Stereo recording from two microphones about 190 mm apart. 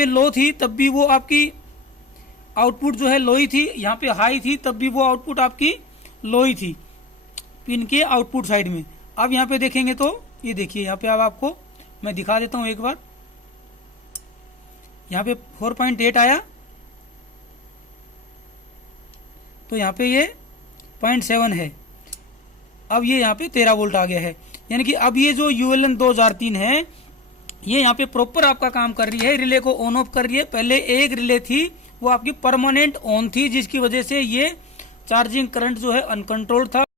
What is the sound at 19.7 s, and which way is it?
Speech, 45° left (ahead or behind).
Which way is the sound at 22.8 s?
45° left (ahead or behind).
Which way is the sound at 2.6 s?
50° left (ahead or behind).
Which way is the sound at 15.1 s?
40° left (ahead or behind).